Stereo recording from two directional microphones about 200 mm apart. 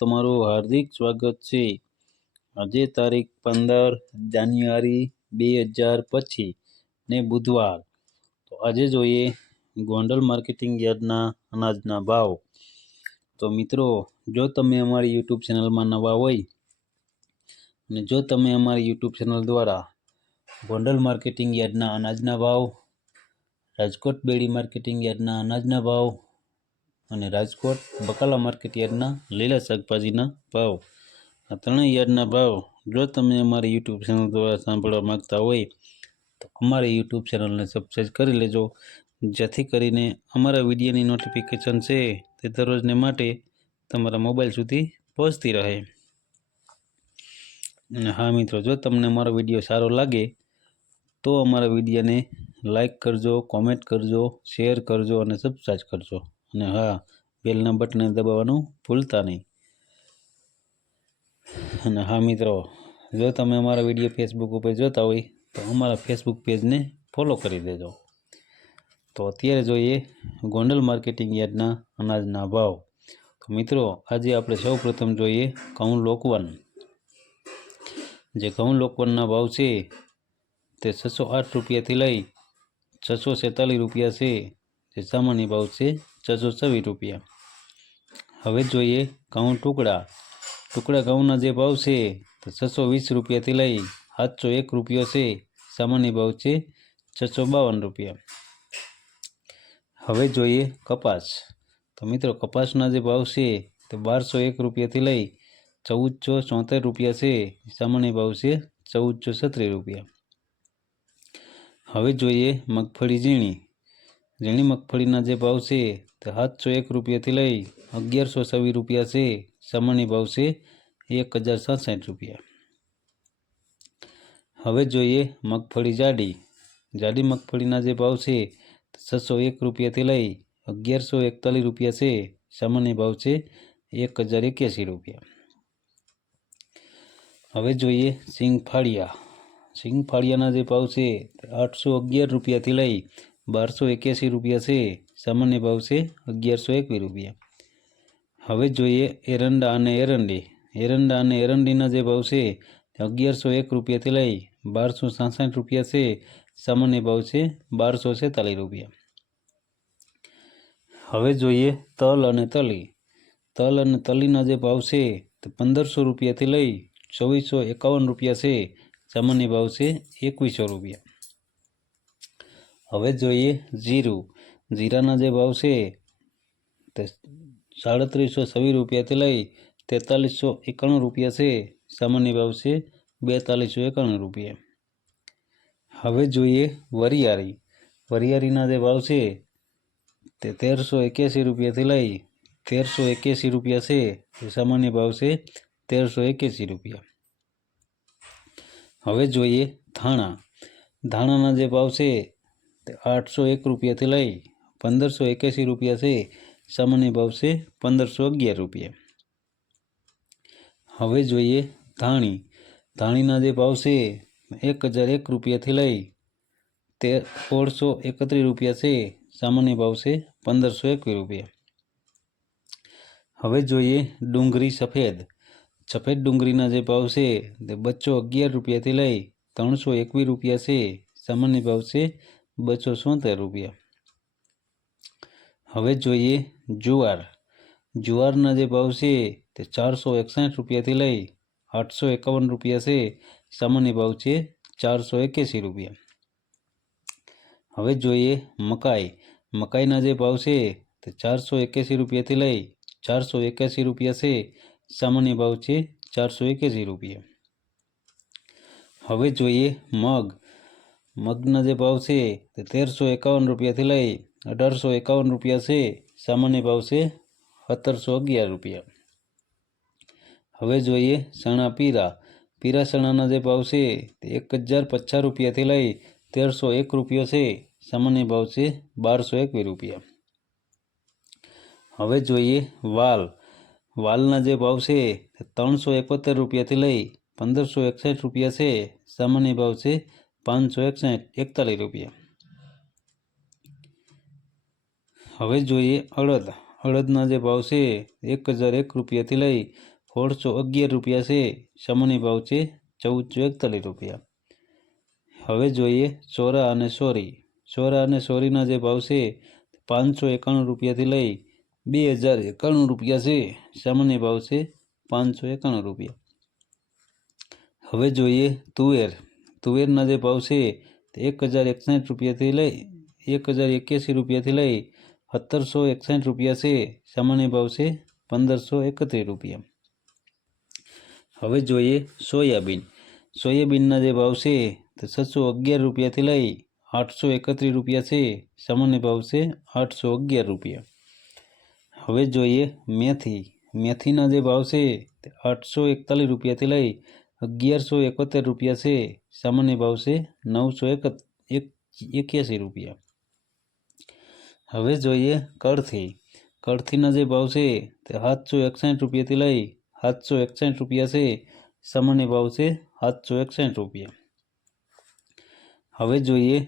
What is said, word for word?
તમારું હાર્દિક સ્વાગત છે। આજે તારીખ પંદર જાન્યુઆરી બે હજાર પચીસ ને બુધવાર। તો આજે જોઈએ ગોંડલ માર્કેટિંગ યાર્ડના અનાજના ભાવ। તો મિત્રો, જો તમે અમારી યુટ્યુબ ચેનલમાં નવા હોય અને જો તમે અમારી યુટ્યુબ ચેનલ દ્વારા ગોંડલ માર્કેટિંગ યાર્ડના અનાજના ભાવ, રાજકોટ બેડી માર્કેટિંગ યાર્ડના અનાજના ભાવ અને રાજકોટ બકાલા માર્કેટ યાર્ડના લીલા શાકભાજીના ભાવ, આ ત્રણેય યાર્ડના ભાવ જો તમે અમારી યુટ્યુબ ચેનલ દ્વારા સાંભળવા માગતા હોય તો અમારી યુટ્યુબ ચેનલને સબસ્ક્રાઈબ કરી લેજો, જેથી કરીને અમારા વિડીયોની નોટિફિકેશન છે તે દરરોજને માટે તમારા મોબાઈલ સુધી પહોંચતી રહે। અને હા મિત્રો, જો તમને અમારો વિડીયો સારો લાગે તો અમારા વિડીયોને લાઈક કરજો, કોમેન્ટ કરજો, શેર કરજો અને સબસ્ક્રાઈબ કરજો। અને હા, બેલના બટનને દબાવવાનું ભૂલતા નહીં। અને હા મિત્રો, જો તમે અમારા વિડીયો ફેસબુક ઉપર જોતા હોય તો અમારા ફેસબુક પેજને ફોલો કરી દેજો। તો અત્યારે જોઈએ ગોંડલ માર્કેટિંગ યાર્ડના અનાજના ભાવ। તો મિત્રો, આજે આપણે સૌ પ્રથમ જોઈએ ઘઉં લોકવન। જે ઘઉં લોકવનના ભાવ છે તે છસો આઠ રૂપિયાથી લઈ છસો છેતાલીસ રૂપિયા છે, જે સામાન્ય ભાવ છે છસો છવ્વીસ રૂપિયા। હવે જોઈએ ઘઉં ટુકડા। ટુકડા ઘઉંના જે ભાવ છે તો છસો વીસ રૂપિયાથી લઈ સાતસો એક રૂપિયો છે, સામાન્ય ભાવ છે છસો બાવન રૂપિયા। હવે જોઈએ કપાસ। તો મિત્રો, કપાસના જે ભાવ છે તે બારસો એક રૂપિયાથી લઈ ચૌદસો ચોતેર રૂપિયા છે, સામાન્ય ભાવ છે ચૌદસો છત્રીસ રૂપિયા। હવે જોઈએ મગફળી ઝીણી। ઝીણી મગફળીના જે ભાવ છે તે સાતસો એક રૂપિયાથી લઈ અગિયારસો છવ્વીસ રૂપિયા છે, સામાન્ય ભાવ છે એક હજાર સડસઠ રૂપિયા। હવે જોઈએ મગફળી જાડી। જાડી મગફળીના જે ભાવ છે છસો એક રૂપિયાથી લઈ અગિયારસો એકતાલીસ રૂપિયા છે, સામાન્ય ભાવ છે એક હજાર એક્યાસી રૂપિયા। હવે જોઈએ સિંગ ફાળિયા। સિંગ ફાળિયાના જે ભાવ છે આઠસો અગિયાર રૂપિયાથી લઈ બારસો એક્યાસી રૂપિયા છે, સામાન્ય ભાવ છે અગિયારસો એકવીસ રૂપિયા। હવે જોઈએ એરંડા અને એરંડી। એરંડા અને એરંડીના જે ભાવ છે અગિયારસો એક રૂપિયાથી લઈ બારસો સાસઠ રૂપિયા છે, સામાન્ય ભાવ છે બારસો છેતાલીસ રૂપિયા। હવે જોઈએ તલ અને તલી। તલ અને તલીના જે ભાવ છે તે પંદરસો રૂપિયાથી લઈ ચોવીસો એકાવન રૂપિયા છે, સામાન્ય ભાવ છે એકવીસો રૂપિયા। હવે જોઈએ જીરું। જીરાના જે ભાવ છે તે સાડત્રીસો છવ્વીસ રૂપિયાથી લઈ તેતાલીસો એકાણું રૂપિયા છે, સામાન્ય ભાવ છે બેતાલીસો એકાણું રૂપિયા। હવે જોઈએ વરિયાળી। વરિયાળીના જે ભાવ છે તે તેરસો એક્યાસી રૂપિયાથી લઈ તેરસો એક્યાસી રૂપિયા છે, સામાન્ય ભાવ છે તેરસો એક્યાસી રૂપિયા। હવે જોઈએ ધાણા. ધાણાના જે ભાવ છે તે આઠસો એક રૂપિયાથી લઈ પંદરસો એક્યાસી રૂપિયા છે. સામાન્ય ભાવ છે પંદરસો અગિયાર રૂપિયા. હવે જોઈએ ધાણી. ધાણીના જે ભાવ છે એક હજાર એક રૂપિયાથી લઈ તે સોળસો એકત્રીસ રૂપિયા છે. સામાન્ય ભાવ છે પંદરસો એકવીસ રૂપિયા. હવે જોઈએ ડુંગળી સફેદ. સફેદ ડુંગળીના જે ભાવ છે તે બસો અગિયાર રૂપિયાથી લઈ ત્રણસો એકવીસ રૂપિયા છે. સામાન્ય ભાવ છે બસો સોતેર રૂપિયા. હવે જોઈએ જુવાર. જુવારના જે ભાવ છે તે ચારસો એકસઠ રૂપિયાથી લઈ આઠસો એકાવન રૂપિયા છે. સામાન્ય ભાવ છે ચારસો એક્યાસી રૂપિયા. હવે જોઈએ મકાઈ. મકાઈના જે ભાવ છે તે ચારસો એક્યાસી રૂપિયાથી લઈ ચારસો એક્યાસી રૂપિયા છે. સામાન્ય ભાવ છે ચારસો એક્યાસી રૂપિયા. હવે જોઈએ મગ. મગના જે ભાવ છે તે તેરસો એકાવન રૂપિયાથી લઈ અઢારસો એકાવન રૂપિયા છે. સામાન્ય ભાવ છે સત્તરસો અગિયાર રૂપિયા. હવે જોઈએ ચણા પીરા. પીરા ચણાના જે ભાવ છે તે એક હજાર પચાસ રૂપિયાથી લઈ તેરસો એક રૂપિયો છે. સામાન્ય ભાવ છે બારસો એકવીસ રૂપિયા. હવે જોઈએ વાલ. વાલના જે ભાવ છે તે ત્રણસો એકોતેર રૂપિયાથી લઈ પંદરસો એકસઠ રૂપિયા છે. સામાન્ય ભાવ છે પાંચસો એકસઠ એકતાલીસ રૂપિયા. હવે જોઈએ અડદ. અડદના જે ભાવ છે એક હજાર એક રૂપિયાથી લઈ સોળસો અગિયાર રૂપિયા છે. સામાન્ય ભાવ છે ચૌદસો એકતાલીસ રૂપિયા. હવે જોઈએ ચોરા અને સોરી. ચોરા અને સોરીના જે ભાવ છે પાંચસો એકાણું રૂપિયાથી લઈ બે હજાર એકાણું રૂપિયા છે. સામાન્ય ભાવ છે પાંચસો એકાણું રૂપિયા. હવે જોઈએ તુવેર. તુવેરના જે ભાવ છે તે એક હજાર એકસઠ રૂપિયાથી લઈ એક હજાર એક્યાસી રૂપિયાથી લઈ સત્તરસો એકસઠ રૂપિયા છે. સામાન્ય ભાવ છે પંદરસો એકત્રીસ રૂપિયા. હવે જોઈએ સોયાબીન. સોયાબીનના જે ભાવ છે તે છસો અગિયાર રૂપિયાથી લઈ આઠસો એકત્રીસ રૂપિયા છે. સામાન્ય ભાવ છે આઠસો અગિયાર રૂપિયા. હવે જોઈએ મેથી. મેથીના જે ભાવ છે તે આઠસો એકતાલીસ રૂપિયાથી લઈ અગિયારસો એકોતેર રૂપિયા છે. સામાન્ય ભાવ છે નવસો એક એક્યાસી રૂપિયા. હવે જોઈએ કળથી. કળથીના જે ભાવ છે તે સાતસો એકસઠ રૂપિયાથી લઈ સાતસો એકસઠ રૂપિયા છે. સામાન્ય ભાવ છે સાતસો એકસઠ રૂપિયા. હવે જોઈએ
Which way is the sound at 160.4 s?
20° left (ahead or behind).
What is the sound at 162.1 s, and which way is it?
Speech, 25° left (ahead or behind).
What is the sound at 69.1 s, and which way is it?
Speech, 30° left (ahead or behind).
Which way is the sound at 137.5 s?
30° left (ahead or behind).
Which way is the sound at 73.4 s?
30° left (ahead or behind).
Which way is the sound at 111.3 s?
30° left (ahead or behind).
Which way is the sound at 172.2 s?
25° left (ahead or behind).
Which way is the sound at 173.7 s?
35° left (ahead or behind).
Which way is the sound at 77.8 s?
30° left (ahead or behind).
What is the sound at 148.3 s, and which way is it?
Speech, 30° left (ahead or behind).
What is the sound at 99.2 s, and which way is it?
Speech, 20° left (ahead or behind).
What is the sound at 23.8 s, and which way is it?
Speech, 20° left (ahead or behind).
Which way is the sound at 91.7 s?
30° left (ahead or behind).